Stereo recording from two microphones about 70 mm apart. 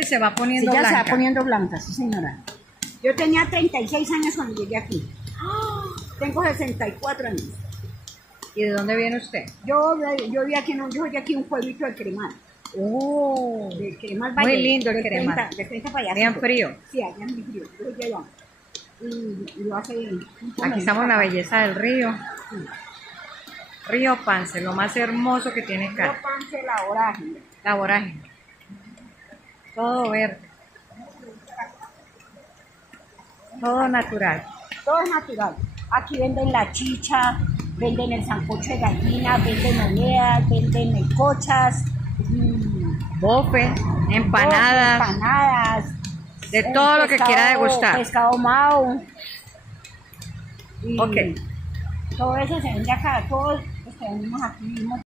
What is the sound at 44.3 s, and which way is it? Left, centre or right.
Speech, centre.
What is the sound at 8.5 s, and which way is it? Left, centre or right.
Speech, centre.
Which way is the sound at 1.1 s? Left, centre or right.
Left.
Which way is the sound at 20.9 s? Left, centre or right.
Right.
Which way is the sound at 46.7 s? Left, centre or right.
Centre.